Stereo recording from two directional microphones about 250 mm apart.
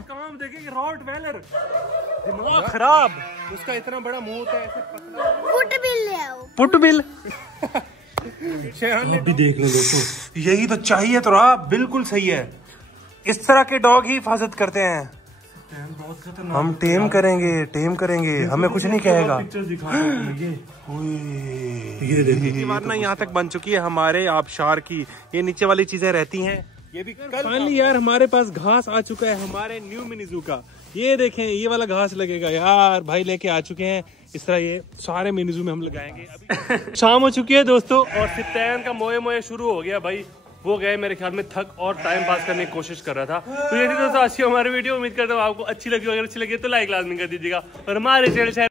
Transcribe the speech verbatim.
काम देखेंगे रॉटवेलर, दिमाग खराब, उसका इतना बड़ा मुंह होता है, ऐसे पतला। पुटबिल है वो, पुटबिल। आप भी देख लो दोस्तों, यही तो चाहिए तो रहा, बिल्कुल सही है। इस तरह के डॉग ही हिफाजत करते हैं। हम टेम करेंगे, टेम करेंगे, हमें कुछ नहीं कहेगा। ये देखिए मारना यहाँ तक बन चुकी है हमारे आबशार की। ये नीचे वाली चीजें रहती हैं, ये भी कल फाइनली यार हमारे पास घास आ चुका है हमारे न्यू मिनी ज़ू का। ये देखें, ये वाला घास लगेगा यार, भाई लेके आ चुके हैं। इस तरह ये सारे मिनी ज़ू में हम लगाएंगे। अभी शाम हो चुकी है दोस्तों और सिप्तान का मोए मोए शुरू हो गया भाई। वो गए मेरे ख्याल में थक और टाइम पास करने की कोशिश कर रहा था। तो ये थी दोस्तों अच्छी हमारी वीडियो, उम्मीद करता हूँ आपको अच्छी लगी। अगर अच्छी लगी तो लाइक लाजमी कर दीजिएगा और हमारे चैनल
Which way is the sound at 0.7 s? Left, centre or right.
Centre.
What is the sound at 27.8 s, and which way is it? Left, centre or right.
Speech, left.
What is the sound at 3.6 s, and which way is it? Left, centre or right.
Speech, centre.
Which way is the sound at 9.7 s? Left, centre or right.
Centre.